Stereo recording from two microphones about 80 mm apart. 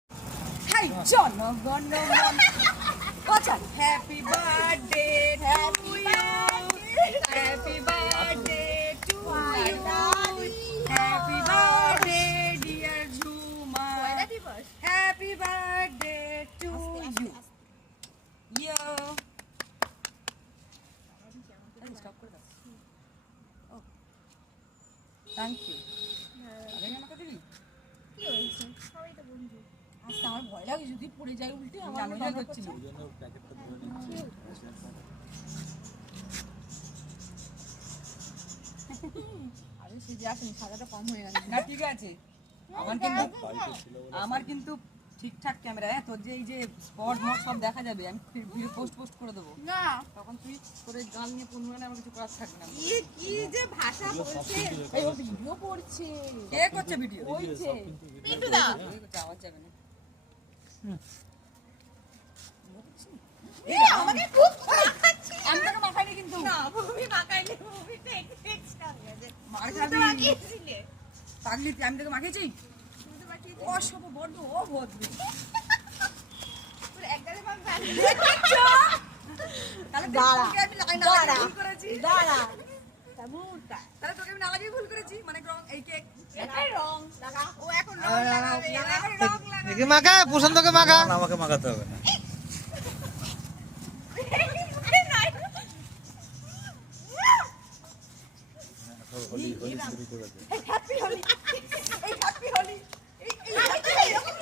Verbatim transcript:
high জনগণ মন আচ্ছা happy birthday to you happy birthday to you happy birthday dear Jhuma happy birthday to you yo stop করে দাও ও thank you আরে আমাকে দিবি কি হয়েছে সবাই তো বন্ধু আজকে আমার ভয় লাগে যদি পড়ে যায় উল্টে আমার মনে হচ্ছে না জন্য প্যাকেটটা ধরে নিচ্ছি আরে সিজি আসেনি সাদাটা কম হয়ে গেছে না ঠিক আছে আমার কিন্তু আমার কিন্তু ঠিকঠাক ক্যামেরা হ্যাঁ তোর যে এই যে স্পট মোড সব দেখা যাবে আমি ভিডিও পোস্ট পোস্ট করে দেবো না তখন তুই তোর গান নিয়ে পনেরো মিনিট আমার কিছু করার থাকবে না কি কি যে ভাষা বলছে এই ও ভিডিও করছে কে করছে ভিডিও হইছে পিন্টু দা আওয়াজ যাবে না এই আমাকে খুব খাচ্ছি আমি তো মাখাইনি কিন্তু না মুভি মাখাইনি মুভিতে এক্সট্রা আছে মার খাবি পাগলি আমি তোকে মাখিয়েছি অসব বড় অভদ্র তোর একগালে মাখ জানি দেখছো তাহলে দাঁড়া আমি লাগাই না ভুল করেছি দাঁড়া তাবুটা তাহলে তোকে আমি না লাগিয়ে ভুল করেছি মানে রং এই কেক এটাই রং লাগা ও এখন রং লাগাবে এখন রং লাগা একে মাখা পছন্দকে মাখা না আমাকে মাখাতে হবে না হোলি হোলি শুরু করে দে হ্যাপি হোলি এই হ্যাপি হোলি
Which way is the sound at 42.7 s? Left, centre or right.
Left.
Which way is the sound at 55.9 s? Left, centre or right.
Left.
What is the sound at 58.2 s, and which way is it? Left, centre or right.
Speech, left.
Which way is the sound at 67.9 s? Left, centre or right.
Left.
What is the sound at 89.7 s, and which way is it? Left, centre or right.
A man's voice, centre.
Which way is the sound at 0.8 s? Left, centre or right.
Left.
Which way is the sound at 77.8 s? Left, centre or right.
Centre.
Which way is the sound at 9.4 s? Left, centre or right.
Left.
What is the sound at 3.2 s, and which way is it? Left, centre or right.
Speech, left.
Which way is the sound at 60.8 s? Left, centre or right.
Left.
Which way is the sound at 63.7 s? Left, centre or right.
Left.